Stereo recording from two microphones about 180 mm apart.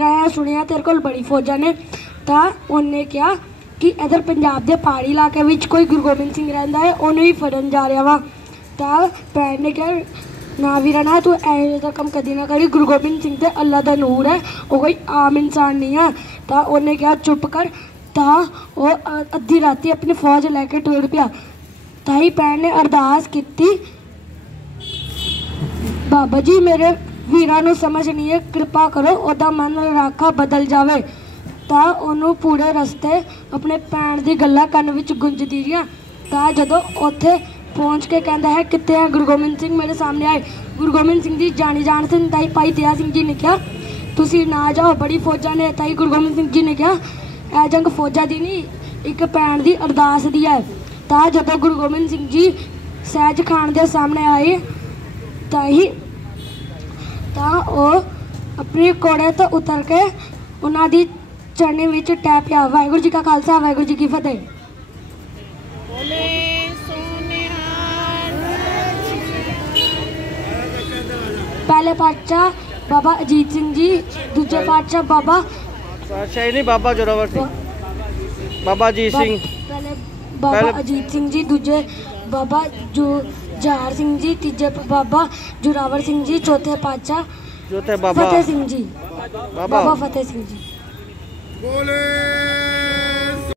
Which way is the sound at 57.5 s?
25° left (ahead or behind).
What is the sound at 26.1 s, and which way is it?
Speech, 20° left (ahead or behind).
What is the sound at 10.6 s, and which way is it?
A woman's voice, 25° left (ahead or behind).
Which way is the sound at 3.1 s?
25° left (ahead or behind).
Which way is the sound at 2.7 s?
5° left (ahead or behind).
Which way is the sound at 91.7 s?
80° right.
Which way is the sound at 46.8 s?
25° left (ahead or behind).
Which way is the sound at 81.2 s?
20° left (ahead or behind).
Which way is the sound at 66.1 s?
55° right (ahead or behind).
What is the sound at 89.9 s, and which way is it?
A woman's voice, 20° left (ahead or behind).